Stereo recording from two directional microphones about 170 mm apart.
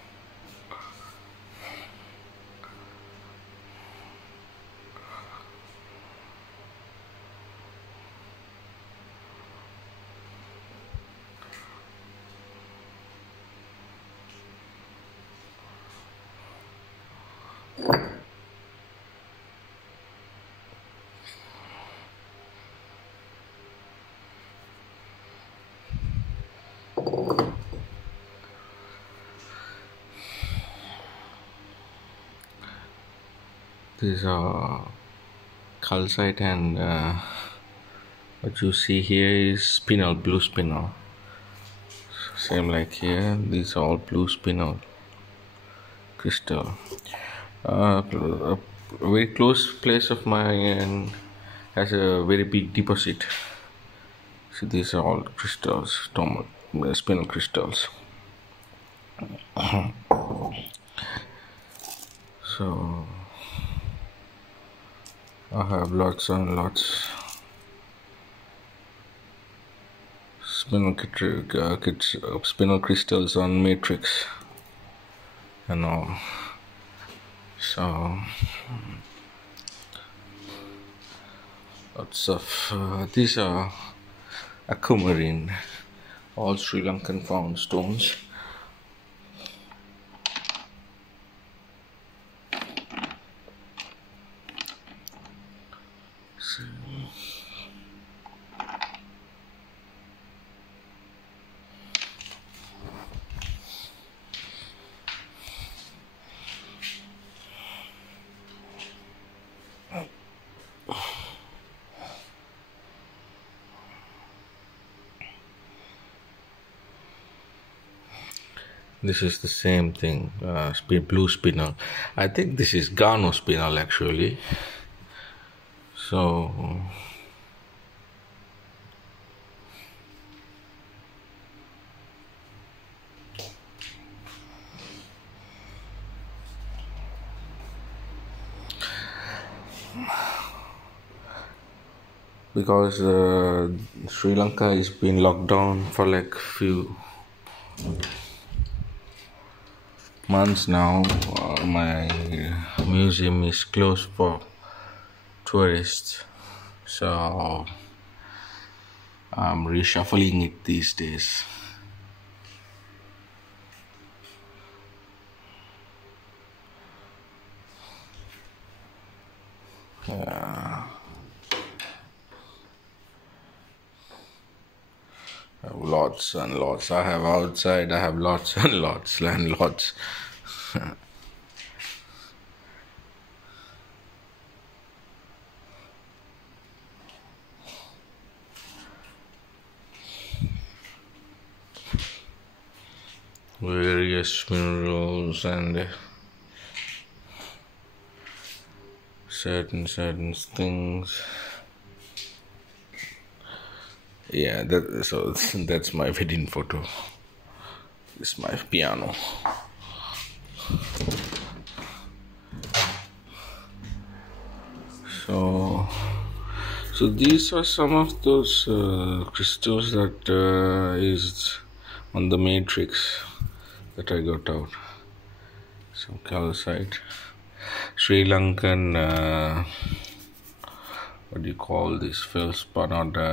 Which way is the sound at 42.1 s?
5° left (ahead or behind).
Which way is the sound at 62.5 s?
5° left (ahead or behind).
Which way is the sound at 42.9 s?
5° left (ahead or behind).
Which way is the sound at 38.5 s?
15° left (ahead or behind).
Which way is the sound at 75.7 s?
5° right (ahead or behind).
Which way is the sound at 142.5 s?
20° right (ahead or behind).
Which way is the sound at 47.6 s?
Centre (ahead or behind).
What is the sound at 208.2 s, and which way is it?
Speech, 15° right (ahead or behind).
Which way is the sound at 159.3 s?
15° left (ahead or behind).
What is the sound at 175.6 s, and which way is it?
Speech, 5° right (ahead or behind).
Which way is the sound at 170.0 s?
25° right (ahead or behind).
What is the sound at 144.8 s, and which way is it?
Speech, 35° right (ahead or behind).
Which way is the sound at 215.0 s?
Centre (ahead or behind).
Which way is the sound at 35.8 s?
15° left (ahead or behind).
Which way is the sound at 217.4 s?
5° left (ahead or behind).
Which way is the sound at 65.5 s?
5° left (ahead or behind).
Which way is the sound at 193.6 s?
5° left (ahead or behind).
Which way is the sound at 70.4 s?
5° left (ahead or behind).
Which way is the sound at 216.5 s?
5° left (ahead or behind).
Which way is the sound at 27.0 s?
20° left (ahead or behind).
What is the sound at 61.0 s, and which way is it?
Clicking, 5° left (ahead or behind).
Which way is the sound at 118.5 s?
10° left (ahead or behind).